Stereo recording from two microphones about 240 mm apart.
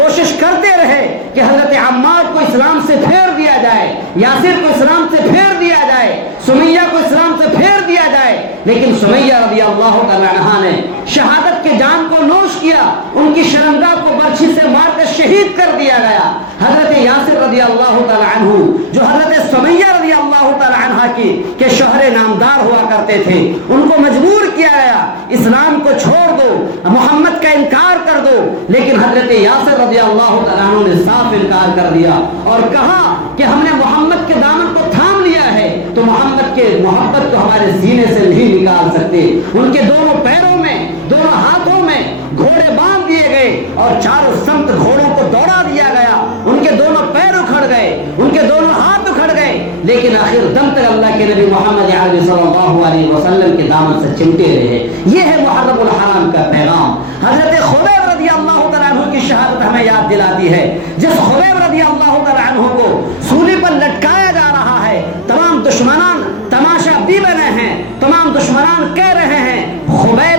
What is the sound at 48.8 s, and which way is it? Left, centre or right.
Music, right.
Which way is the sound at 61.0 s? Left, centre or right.
Right.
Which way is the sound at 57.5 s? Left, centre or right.
Right.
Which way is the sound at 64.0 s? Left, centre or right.
Right.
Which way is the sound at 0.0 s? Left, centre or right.
Right.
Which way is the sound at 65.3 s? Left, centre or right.
Right.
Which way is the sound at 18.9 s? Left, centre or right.
Right.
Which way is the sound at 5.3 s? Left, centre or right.
Right.